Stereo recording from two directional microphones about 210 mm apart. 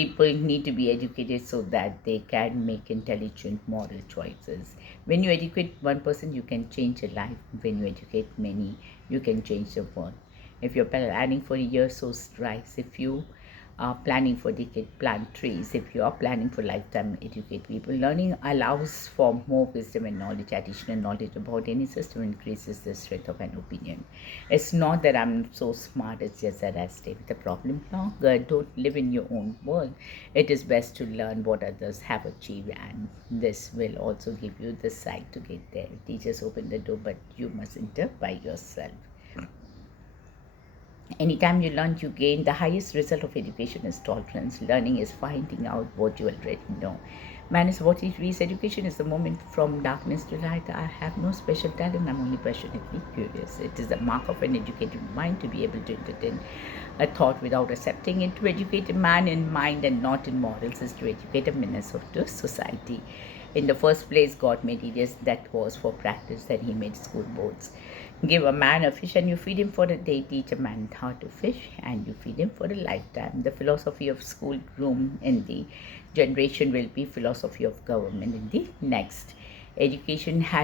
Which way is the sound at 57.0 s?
10° left (ahead or behind).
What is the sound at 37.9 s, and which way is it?
Speech, 10° left (ahead or behind).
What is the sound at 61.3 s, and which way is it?
Speech, 5° left (ahead or behind).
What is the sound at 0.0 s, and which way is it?
Speech, 10° left (ahead or behind).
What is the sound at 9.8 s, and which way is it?
Speech, 10° left (ahead or behind).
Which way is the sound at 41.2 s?
5° left (ahead or behind).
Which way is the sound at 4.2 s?
15° left (ahead or behind).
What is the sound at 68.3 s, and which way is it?
Speech, 10° left (ahead or behind).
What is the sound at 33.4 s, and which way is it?
Speech, 5° left (ahead or behind).